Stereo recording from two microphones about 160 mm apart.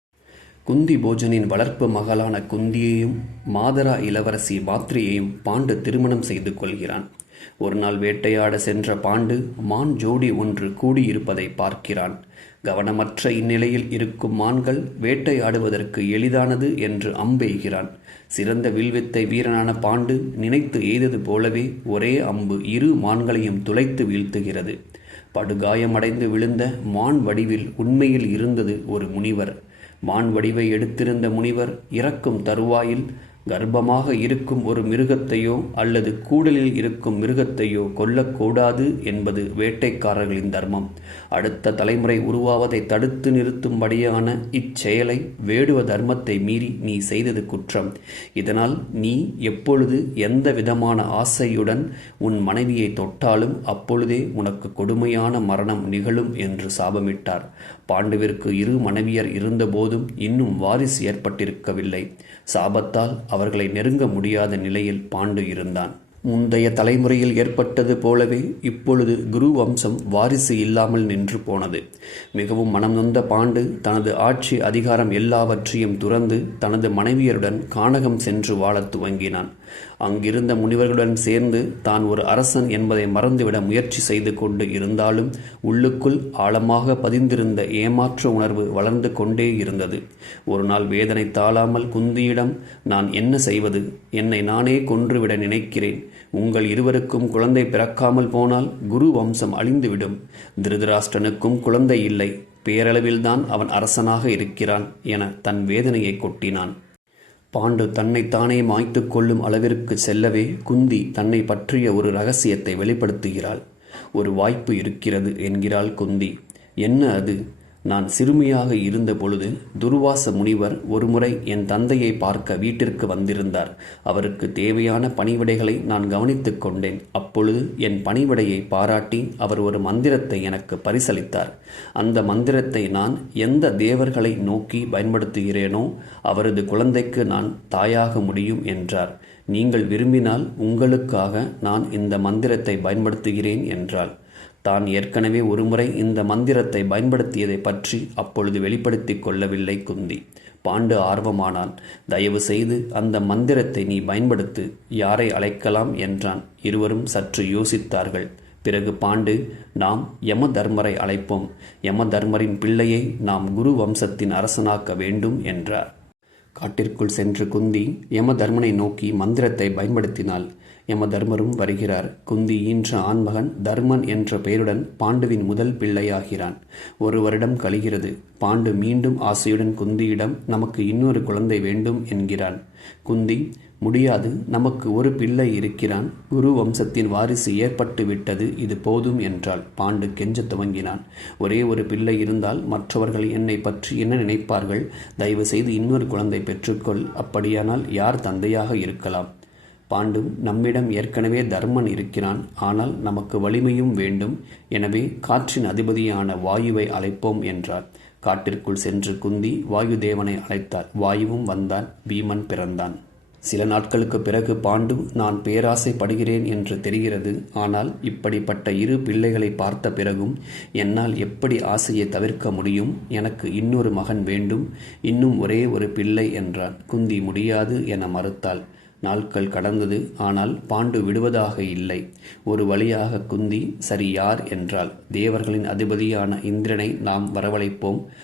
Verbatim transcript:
குந்தி போஜனின் வளர்ப்பு மகளான குந்தியையும் மாதரா இளவரசி பாத்ரியையும் பாண்டு திருமணம் செய்து கொள்கிறான். ஒரு நாள் வேட்டையாட சென்ற பாண்டு மான் ஜோடி ஒன்று கூடியிருப்பதை பார்க்கிறான். கவனமற்ற இந்நிலையில் இருக்கும் மான்கள் வேட்டையாடுவதற்கு எளிதானது என்று அம்பெய்கிறான். சிறந்த வில்வித்தை வீரனான பாண்டு நினைத்து எய்தது போலவே ஒரே அம்பு இரு மான்களையும் துளைத்து வீழ்த்துகிறது. படுகாயமடைந்து விழுந்த மான் வடிவில் உண்மையில் இருந்தது ஒரு முனிவர். மான் வடிவை எடுத்திருந்த முனிவர் இறக்கும் தருவாயில் கர்ப்பமாக இருக்கும் ஒரு மிருகத்தையோ அல்லது கூடலில் இருக்கும் மிருகத்தையோ கொல்லக்கூடாது என்பது வேட்டைக்காரர்களின் தர்மம். அடுத்த தலைமுறை உருவாவதை தடுத்து நிறுத்தும்படியான இச்செயலை வேடுவ தர்மத்தை மீறி நீ செய்தது குற்றம். இதனால் நீ எப்பொழுது எந்த விதமான ஆசையுடன் உன் மனைவியை தொட்டாலும் அப்பொழுதே உனக்கு கொடுமையான மரணம் நிகழும் என்று சாபமிட்டார். பாண்டுவிற்கு இரு மனைவியர் இருந்தபோதும் இன்னும் வாரிசு ஏற்பட்டிருக்கவில்லை. சாபத்தால் அவர்களை நெருங்க முடியாத நிலையில் பாண்டு இருந்தான். முந்தைய தலைமுறையில் ஏற்பட்டது போலவே இப்பொழுது குரு வம்சம் வாரிசு இல்லாமல் நின்று போனது. மிகவும் மனம் நொந்த பாண்டு தனது ஆட்சி அதிகாரம் எல்லாவற்றையும் துறந்து தனது மனைவியருடன் கானகம் சென்று வாழத் துவங்கினான். அங்கிருந்த முனிவர்களுடன் சேர்ந்து தான் ஒரு அரசன் என்பதை மறந்துவிட முயற்சி செய்து கொண்டு இருந்தாலும் உள்ளுக்குள் ஆழமாக பதிந்திருந்த ஏமாற்ற உணர்வு வளர்ந்து கொண்டே இருந்தது. ஒரு நாள் வேதனை தாழாமல் குந்தியிடம், நான் என்ன செய்வது? என்னை நானே கொன்றுவிட நினைக்கிறேன். உங்கள் இருவருக்கும் குழந்தை பிறக்காமல் போனால் குரு வம்சம் அழிந்துவிடும். திருதராஷ்டிரனுக்கும் குழந்தை இல்லை, பேரளவில்தான் அவன் அரசனாக இருக்கிறான் என தன் வேதனையை கொட்டினான். பாண்டு தன்னைத்தானே மாய்த்து கொள்ளும் அளவிற்கு செல்லவே குந்தி தன்னை பற்றிய ஒரு இரகசியத்தை வெளிப்படுத்துகிறாள். ஒரு வாய்ப்பு இருக்கிறது என்கிறாள் குந்தி. என்ன அது? நான் சிறுமியாக இருந்த பொழுது துர்வாச முனிவர் ஒருமுறை என் தந்தையை பார்க்க வீட்டிற்கு வந்திருந்தார். அவருக்கு தேவையான பணிவிடைகளை நான் கவனித்து கொண்டேன். அப்பொழுது என் பணிவிடையை பாராட்டி அவர் ஒரு மந்திரத்தை எனக்கு பரிசளித்தார். அந்த மந்திரத்தை நான் எந்த தேவர்களை நோக்கி பயன்படுத்துகிறேனோ அவரது குழந்தைக்கு நான் தாயாக முடியும் என்றார். நீங்கள் விரும்பினால் உங்களுக்காக நான் இந்த மந்திரத்தை பயன்படுத்துகிறேன் என்றாள். தான் ஏற்கனவே ஒருமுறை இந்த மந்திரத்தை பயன்படுத்தியதை பற்றி அப்பொழுது வெளிப்படுத்தி கொள்ளவில்லை குந்தி. பாண்டு ஆர்வமானான். தயவு செய்து அந்த மந்திரத்தை நீ பயன்படுத்து. யாரை அழைக்கலாம் என்றான். இருவரும் சற்று யோசித்தார்கள். பிறகு பாண்டு, நாம் யம தர்மரை அழைப்போம். யம தர்மரின் பிள்ளையை நாம் குரு வம்சத்தின் அரசனாக்க வேண்டும் என்றார். காட்டிற்குள் சென்று குந்தி யம தர்மனை நோக்கி மந்திரத்தை பயன்படுத்தினாள். யம தர்மரும் வருகிறார். குந்தி ஈன்ற ஆண்மகன் தர்மன் என்ற பெயருடன் பாண்டுவின் முதல் பிள்ளையாகிறான். ஒரு வருடம் கழிகிறது. பாண்டு மீண்டும் ஆசையுடன் குந்தியிடம், நமக்கு இன்னொரு குழந்தை வேண்டும் என்கிறான். குந்தி, முடியாது, நமக்கு ஒரு பிள்ளை இருக்கிறான். குரு வம்சத்தின் வாரிசு ஏற்பட்டு விட்டது, இது போதும் என்றாள். பாண்டு கெஞ்ச துவங்கினான். ஒரே ஒரு பிள்ளை இருந்தால் மற்றவர்கள் என்னை பற்றி என்ன நினைப்பார்கள்? தயவு செய்து இன்னொரு குழந்தை பெற்றுக்கொள். அப்படியானால் யார் தந்தையாக இருக்கலாம்? பாண்டு, நம்மிடம் ஏற்கனவே தர்மன் இருக்கிறான். ஆனால் நமக்கு வலிமையும் வேண்டும். எனவே காற்றின் அதிபதியான வாயுவை அழைப்போம் என்றார். காட்டிற்குள் சென்று குந்தி வாயு தேவனை அழைத்தார். வாயுவும் வந்தான். பீமன் பிறந்தான். சில நாட்களுக்கு பிறகு பாண்டு, நான் பேராசைப்படுகிறேன் என்று தெரிகிறது. ஆனால் இப்படிப்பட்ட இரு பிள்ளைகளை பார்த்த பிறகும் என்னால் எப்படி ஆசையை தவிர்க்க முடியும்? எனக்கு இன்னொரு மகன் வேண்டும், இன்னும் ஒரே ஒரு பிள்ளை என்றான். குந்தி முடியாது என மறுத்தாள். நாட்கள் கடந்தது. ஆனால் பாண்டு விடுவதாக இல்லை. ஒரு வழியாக குந்தி, சரி, யார் என்றால், தேவர்களின் அதிபதியான இந்திரனை நாம் வரவழைப்போம்.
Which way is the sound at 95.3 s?
40° left (ahead or behind).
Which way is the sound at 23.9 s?
45° left (ahead or behind).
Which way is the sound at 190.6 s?
40° left (ahead or behind).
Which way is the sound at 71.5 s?
45° left (ahead or behind).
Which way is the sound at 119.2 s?
40° left (ahead or behind).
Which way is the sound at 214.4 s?
45° left (ahead or behind).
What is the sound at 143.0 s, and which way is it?
A man's voice, 45° left (ahead or behind).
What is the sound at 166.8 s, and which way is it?
A man's voice, 40° left (ahead or behind).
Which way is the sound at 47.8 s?
50° left (ahead or behind).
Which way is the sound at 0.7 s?
45° left (ahead or behind).